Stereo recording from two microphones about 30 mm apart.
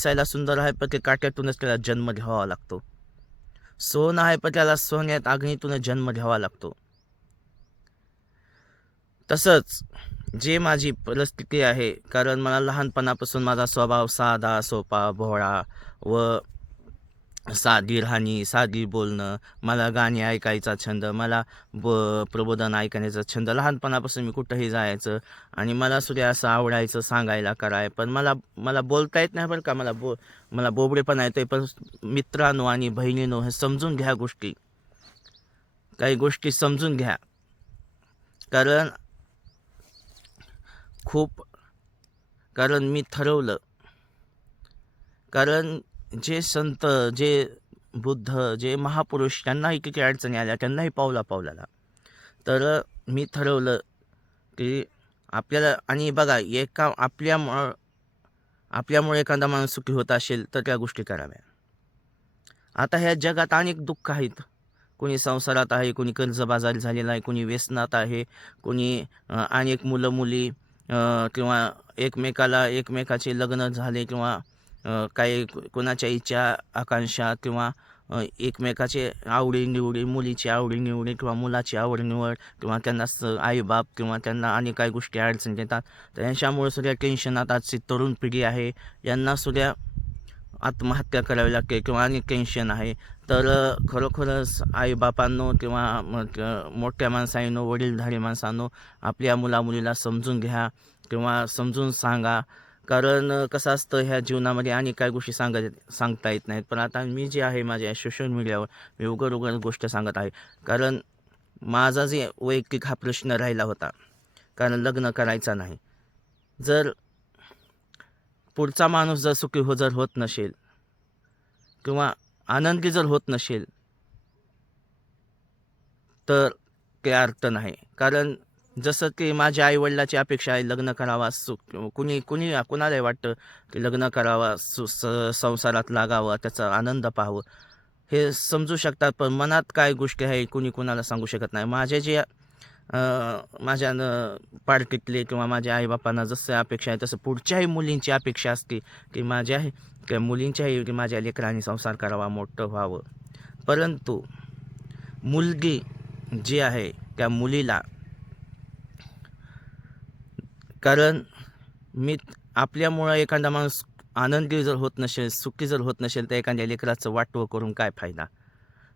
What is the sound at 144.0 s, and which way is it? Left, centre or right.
Speech, right.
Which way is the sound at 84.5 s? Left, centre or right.
Right.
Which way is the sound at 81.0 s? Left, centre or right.
Right.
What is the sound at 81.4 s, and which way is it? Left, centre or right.
Speech, centre.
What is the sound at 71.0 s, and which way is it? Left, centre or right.
Speech, right.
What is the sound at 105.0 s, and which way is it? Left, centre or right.
Speech, right.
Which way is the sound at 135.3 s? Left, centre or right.
Right.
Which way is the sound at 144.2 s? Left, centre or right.
Right.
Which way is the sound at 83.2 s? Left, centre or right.
Right.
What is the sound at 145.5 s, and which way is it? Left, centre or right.
Speech, right.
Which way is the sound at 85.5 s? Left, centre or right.
Right.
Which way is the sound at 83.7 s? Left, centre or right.
Right.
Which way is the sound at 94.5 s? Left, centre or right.
Right.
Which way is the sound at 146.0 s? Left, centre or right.
Right.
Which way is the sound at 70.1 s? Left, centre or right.
Right.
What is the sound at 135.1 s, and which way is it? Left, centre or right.
Speech, centre.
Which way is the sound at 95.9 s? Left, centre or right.
Right.